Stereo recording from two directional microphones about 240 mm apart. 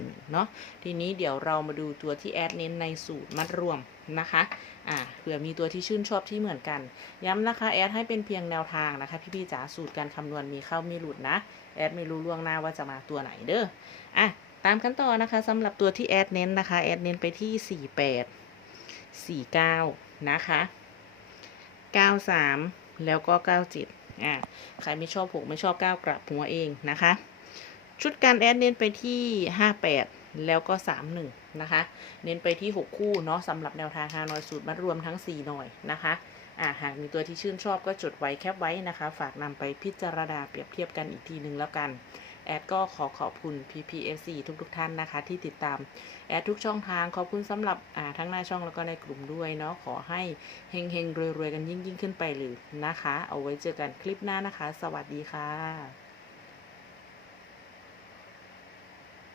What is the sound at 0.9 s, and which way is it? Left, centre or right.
A woman's voice, left.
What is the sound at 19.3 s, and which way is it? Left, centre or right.
A woman's voice, left.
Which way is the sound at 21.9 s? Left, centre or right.
Left.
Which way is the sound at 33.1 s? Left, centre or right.
Centre.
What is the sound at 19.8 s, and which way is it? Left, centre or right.
Speech, left.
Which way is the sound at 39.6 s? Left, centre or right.
Centre.